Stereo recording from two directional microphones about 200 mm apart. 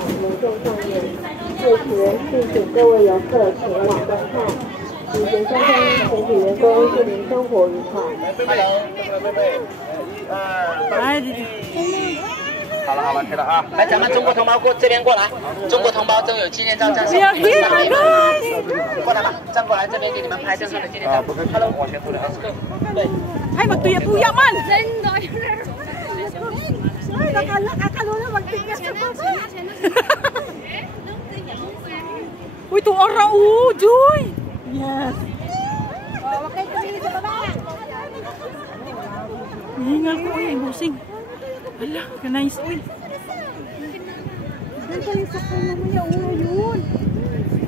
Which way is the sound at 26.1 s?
25° right (ahead or behind).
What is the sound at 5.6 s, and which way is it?
Speech, 50° left (ahead or behind).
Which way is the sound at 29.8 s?
5° left (ahead or behind).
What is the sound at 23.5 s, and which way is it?
Speech, 5° left (ahead or behind).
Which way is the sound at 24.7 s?
55° right (ahead or behind).